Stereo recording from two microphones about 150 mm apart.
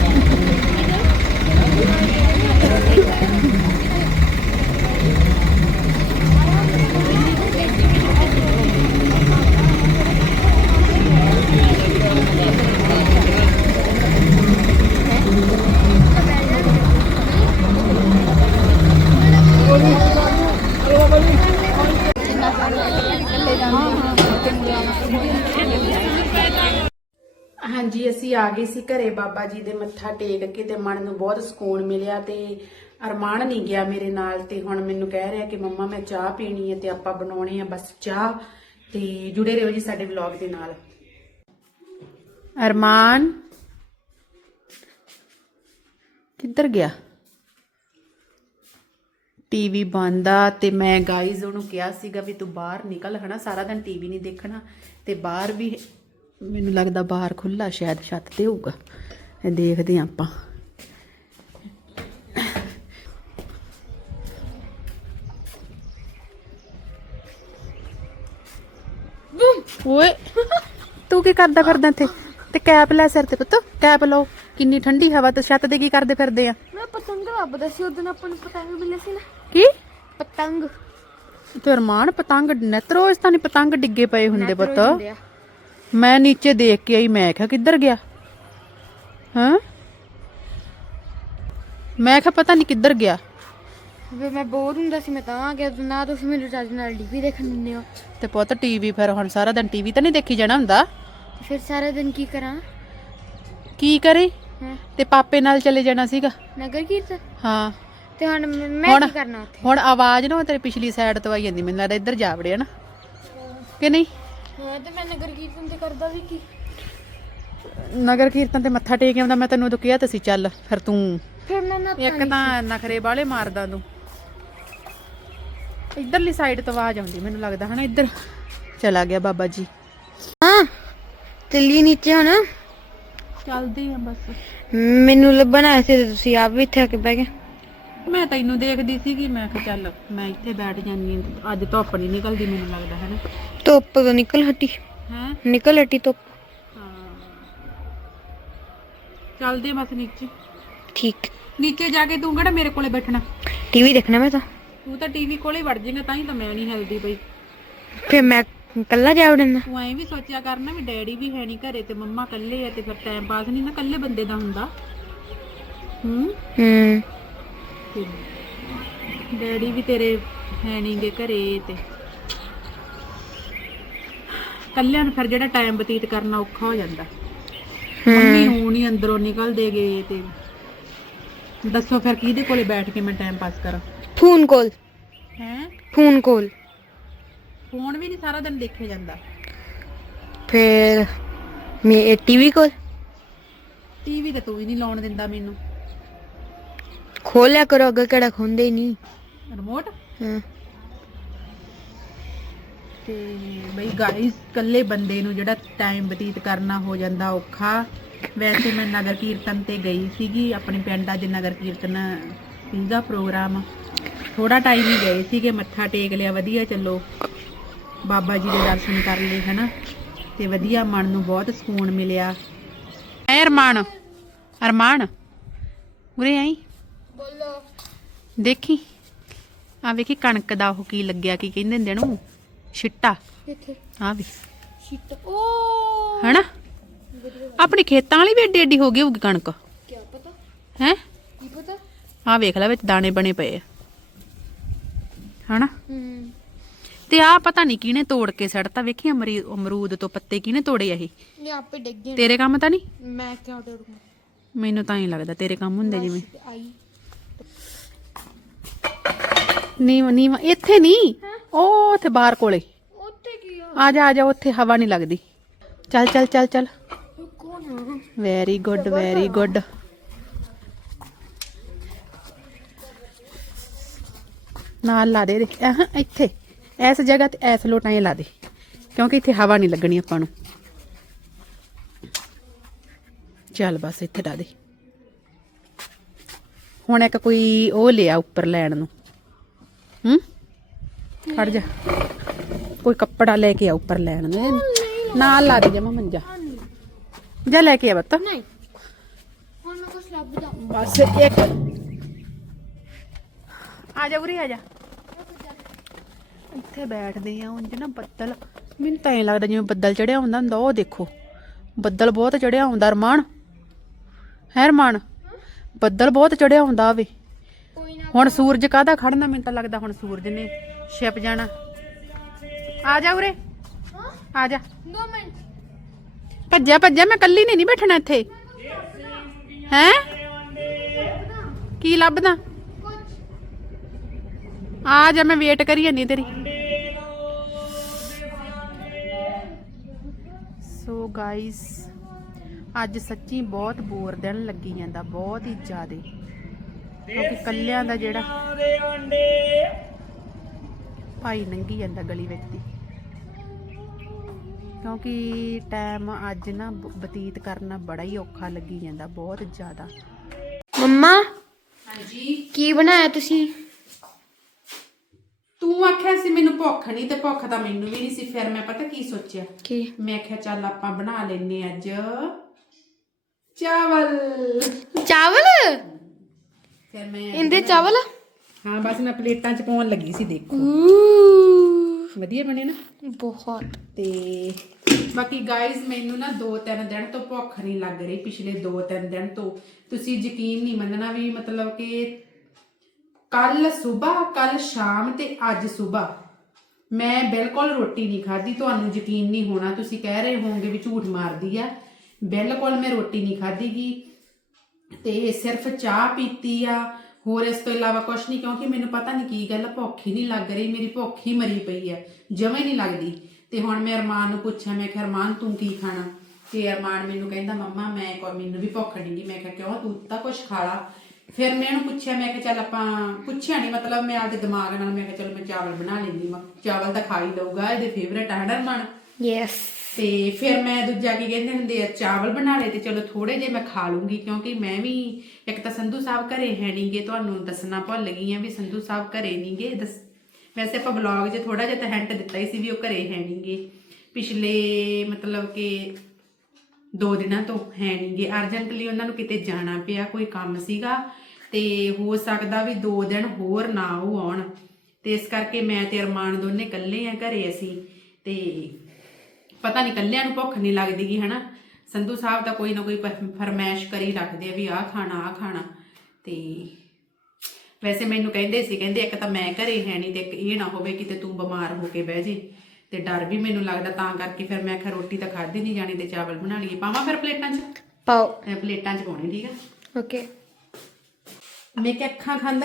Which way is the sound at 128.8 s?
5° left (ahead or behind).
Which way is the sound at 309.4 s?
Centre (ahead or behind).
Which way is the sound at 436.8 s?
5° left (ahead or behind).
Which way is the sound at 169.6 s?
10° left (ahead or behind).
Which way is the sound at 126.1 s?
5° right (ahead or behind).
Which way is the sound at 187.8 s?
10° left (ahead or behind).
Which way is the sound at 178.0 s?
5° left (ahead or behind).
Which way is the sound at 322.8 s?
15° left (ahead or behind).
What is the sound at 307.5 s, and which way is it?
Speech, centre (ahead or behind).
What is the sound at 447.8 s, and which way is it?
Speech, 10° left (ahead or behind).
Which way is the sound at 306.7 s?
15° left (ahead or behind).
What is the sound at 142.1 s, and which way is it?
A man's voice, 45° left (ahead or behind).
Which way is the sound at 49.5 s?
5° left (ahead or behind).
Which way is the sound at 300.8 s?
50° right (ahead or behind).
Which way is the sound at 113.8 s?
Centre (ahead or behind).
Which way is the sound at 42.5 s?
15° left (ahead or behind).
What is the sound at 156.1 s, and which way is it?
A woman's voice, 40° left (ahead or behind).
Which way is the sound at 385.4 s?
Centre (ahead or behind).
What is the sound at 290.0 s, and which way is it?
Speech, 5° right (ahead or behind).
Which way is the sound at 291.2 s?
15° right (ahead or behind).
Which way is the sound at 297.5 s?
15° right (ahead or behind).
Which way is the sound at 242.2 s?
Centre (ahead or behind).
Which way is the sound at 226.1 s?
5° left (ahead or behind).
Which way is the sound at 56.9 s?
Centre (ahead or behind).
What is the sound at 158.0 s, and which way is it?
Speech, 15° left (ahead or behind).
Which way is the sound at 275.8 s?
25° right (ahead or behind).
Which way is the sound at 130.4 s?
15° left (ahead or behind).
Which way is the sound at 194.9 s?
65° left (ahead or behind).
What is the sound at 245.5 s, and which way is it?
A woman's voice, 15° left (ahead or behind).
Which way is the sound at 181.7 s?
15° left (ahead or behind).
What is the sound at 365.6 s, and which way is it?
A woman's voice, centre (ahead or behind).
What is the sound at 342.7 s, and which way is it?
A woman's voice, 15° left (ahead or behind).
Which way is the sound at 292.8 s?
10° right (ahead or behind).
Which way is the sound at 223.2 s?
5° left (ahead or behind).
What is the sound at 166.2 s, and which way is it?
Speech, 10° left (ahead or behind).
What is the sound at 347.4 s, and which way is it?
Speech, 15° left (ahead or behind).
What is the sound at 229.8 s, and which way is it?
A woman's voice, centre (ahead or behind).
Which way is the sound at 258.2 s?
15° left (ahead or behind).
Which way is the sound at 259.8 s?
5° right (ahead or behind).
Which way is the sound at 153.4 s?
10° left (ahead or behind).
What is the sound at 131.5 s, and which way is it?
Speech, 15° left (ahead or behind).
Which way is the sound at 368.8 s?
Centre (ahead or behind).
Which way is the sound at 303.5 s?
20° left (ahead or behind).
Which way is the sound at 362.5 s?
5° left (ahead or behind).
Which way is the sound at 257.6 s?
Centre (ahead or behind).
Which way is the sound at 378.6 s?
45° right (ahead or behind).